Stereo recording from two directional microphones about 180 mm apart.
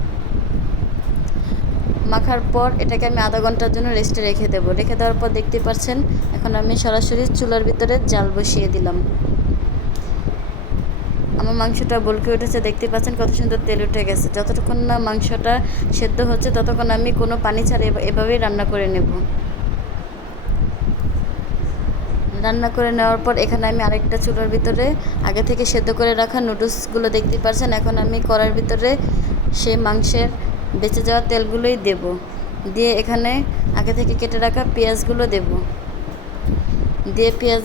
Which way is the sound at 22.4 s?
20° left (ahead or behind).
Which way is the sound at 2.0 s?
15° left (ahead or behind).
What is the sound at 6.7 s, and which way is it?
A woman's voice, 25° left (ahead or behind).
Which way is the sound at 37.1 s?
20° left (ahead or behind).